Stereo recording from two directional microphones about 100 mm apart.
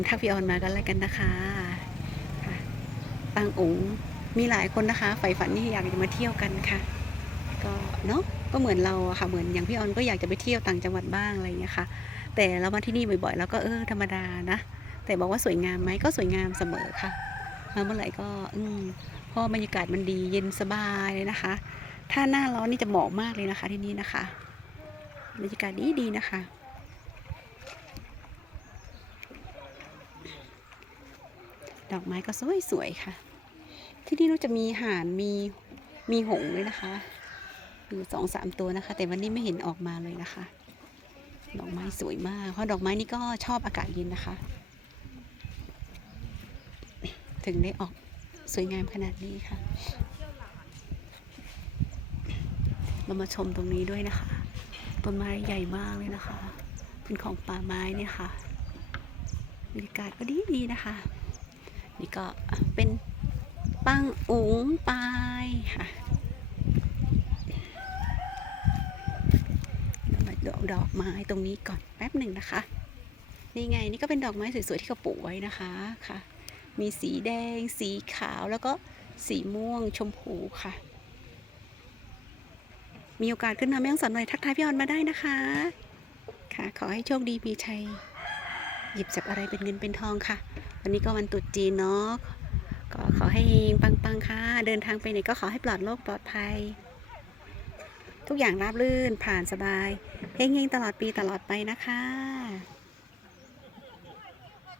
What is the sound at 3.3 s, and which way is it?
Speech, 5° right (ahead or behind).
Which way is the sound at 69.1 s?
25° right (ahead or behind).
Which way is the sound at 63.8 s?
10° right (ahead or behind).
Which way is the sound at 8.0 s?
5° left (ahead or behind).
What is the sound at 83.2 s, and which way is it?
Speech, 5° left (ahead or behind).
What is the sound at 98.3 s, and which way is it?
Speech, 5° right (ahead or behind).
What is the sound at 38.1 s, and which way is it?
Speech, centre (ahead or behind).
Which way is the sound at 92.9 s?
15° right (ahead or behind).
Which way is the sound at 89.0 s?
5° right (ahead or behind).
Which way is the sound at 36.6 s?
Centre (ahead or behind).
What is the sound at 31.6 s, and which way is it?
Speech, 5° right (ahead or behind).